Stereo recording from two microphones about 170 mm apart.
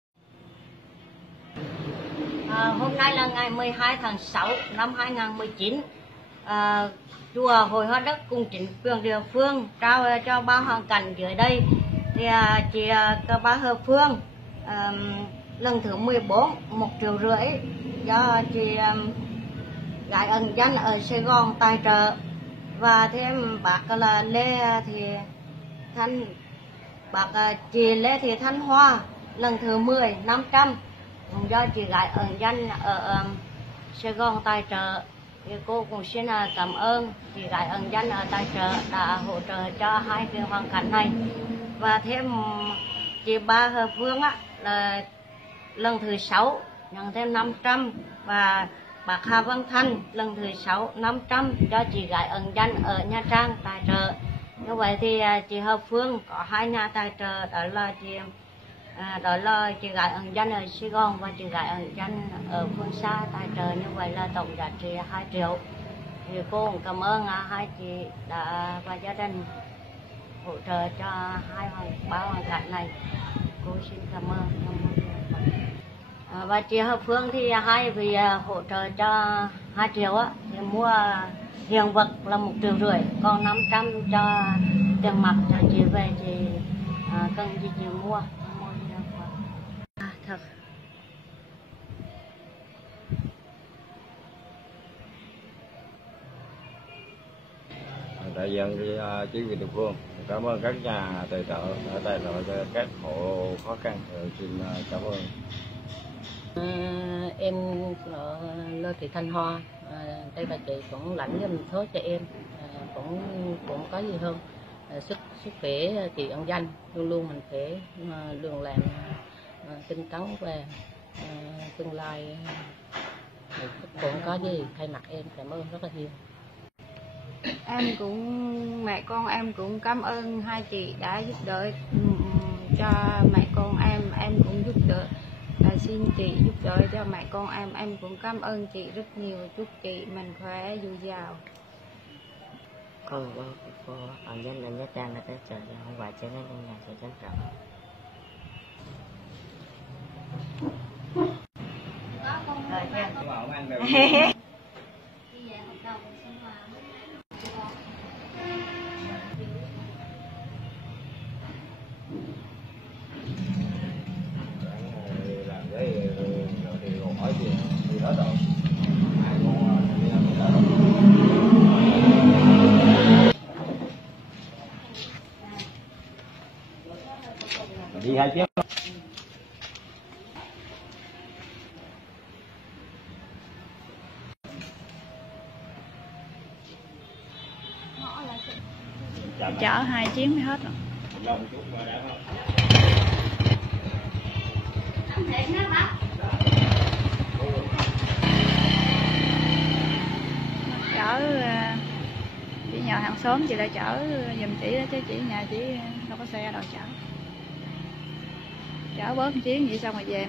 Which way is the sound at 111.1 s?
5° right (ahead or behind).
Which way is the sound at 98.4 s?
10° right (ahead or behind).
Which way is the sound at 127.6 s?
10° right (ahead or behind).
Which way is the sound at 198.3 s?
5° right (ahead or behind).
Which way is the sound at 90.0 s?
Centre (ahead or behind).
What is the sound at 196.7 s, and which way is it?
Motorcycle, centre (ahead or behind).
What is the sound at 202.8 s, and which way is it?
Speech, centre (ahead or behind).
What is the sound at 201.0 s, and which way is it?
Vehicle, 5° left (ahead or behind).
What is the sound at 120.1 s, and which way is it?
Speech, 5° right (ahead or behind).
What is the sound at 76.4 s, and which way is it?
A woman's voice, 5° left (ahead or behind).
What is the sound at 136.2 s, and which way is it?
Speech, 15° right (ahead or behind).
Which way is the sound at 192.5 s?
5° right (ahead or behind).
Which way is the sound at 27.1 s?
20° right (ahead or behind).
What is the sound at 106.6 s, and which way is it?
Music, centre (ahead or behind).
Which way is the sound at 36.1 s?
5° left (ahead or behind).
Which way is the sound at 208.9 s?
Centre (ahead or behind).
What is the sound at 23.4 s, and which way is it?
A woman's voice, 20° right (ahead or behind).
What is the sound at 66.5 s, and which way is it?
A woman's voice, 10° left (ahead or behind).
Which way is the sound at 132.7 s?
10° right (ahead or behind).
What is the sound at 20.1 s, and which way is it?
Speech, 20° right (ahead or behind).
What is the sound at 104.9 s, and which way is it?
Speech, 15° right (ahead or behind).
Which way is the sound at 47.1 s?
5° left (ahead or behind).